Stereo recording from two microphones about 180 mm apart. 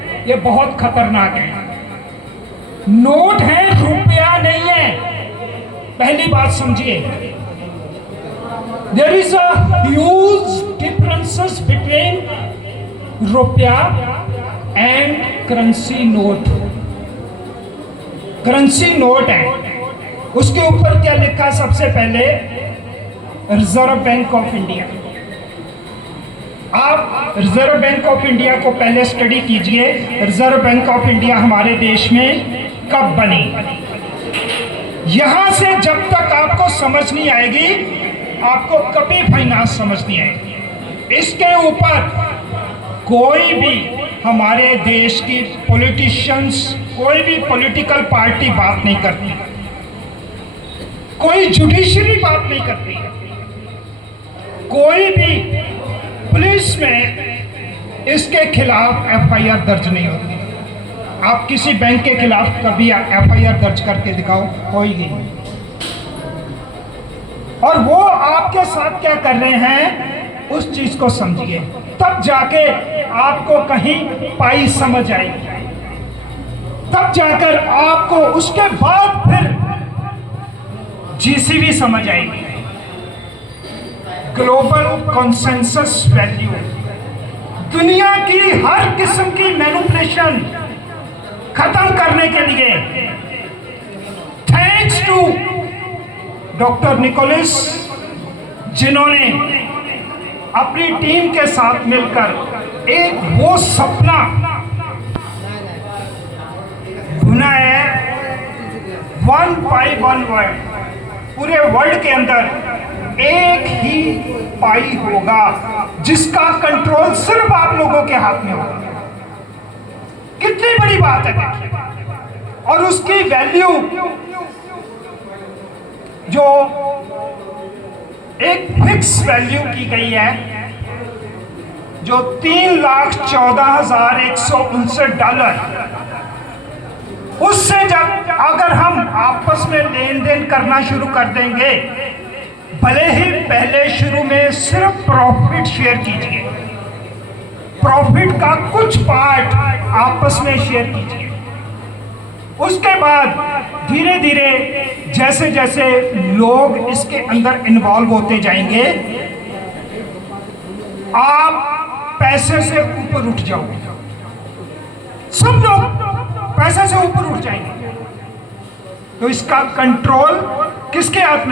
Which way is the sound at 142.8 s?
20° right (ahead or behind).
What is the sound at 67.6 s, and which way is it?
A woman's voice, 20° right (ahead or behind).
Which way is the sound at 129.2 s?
15° right (ahead or behind).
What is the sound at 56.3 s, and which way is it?
A man's voice, 30° right (ahead or behind).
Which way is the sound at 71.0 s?
25° right (ahead or behind).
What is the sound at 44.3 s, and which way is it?
Speech, 25° right (ahead or behind).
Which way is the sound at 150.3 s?
15° right (ahead or behind).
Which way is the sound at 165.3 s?
20° right (ahead or behind).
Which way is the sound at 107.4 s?
15° right (ahead or behind).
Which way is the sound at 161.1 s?
20° right (ahead or behind).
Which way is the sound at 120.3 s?
20° right (ahead or behind).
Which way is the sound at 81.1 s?
10° right (ahead or behind).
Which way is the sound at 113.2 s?
20° right (ahead or behind).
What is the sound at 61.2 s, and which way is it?
Speech, 25° right (ahead or behind).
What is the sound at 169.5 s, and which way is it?
A man's voice, 10° right (ahead or behind).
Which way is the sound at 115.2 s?
15° right (ahead or behind).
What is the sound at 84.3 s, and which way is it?
A man's voice, 15° right (ahead or behind).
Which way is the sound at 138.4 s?
15° right (ahead or behind).